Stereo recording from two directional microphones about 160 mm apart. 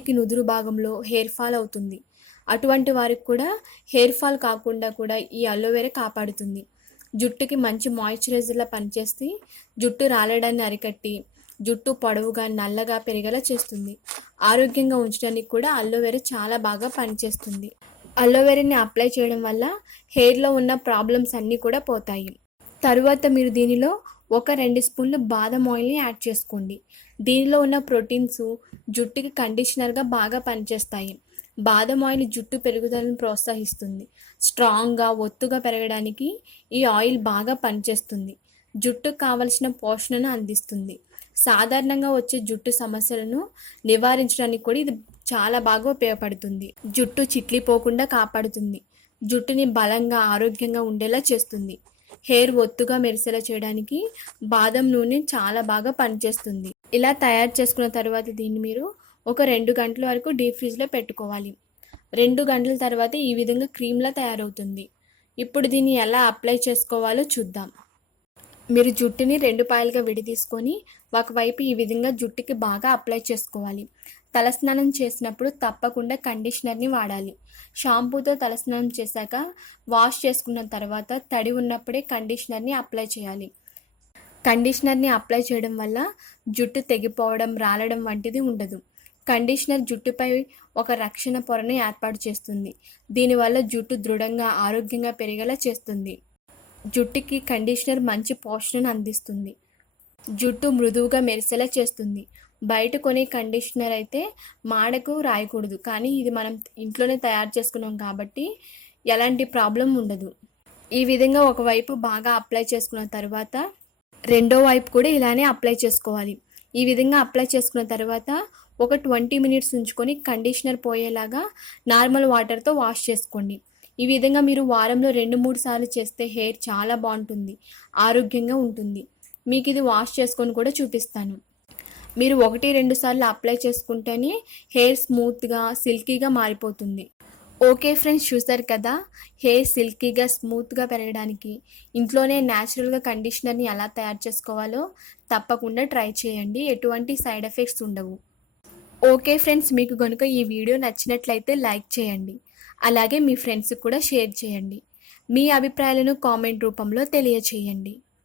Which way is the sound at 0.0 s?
40° left (ahead or behind).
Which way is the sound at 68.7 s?
45° left (ahead or behind).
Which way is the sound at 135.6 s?
45° left (ahead or behind).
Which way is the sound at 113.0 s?
40° left (ahead or behind).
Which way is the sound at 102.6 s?
45° left (ahead or behind).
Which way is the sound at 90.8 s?
45° left (ahead or behind).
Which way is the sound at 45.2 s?
45° left (ahead or behind).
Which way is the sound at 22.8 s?
40° left (ahead or behind).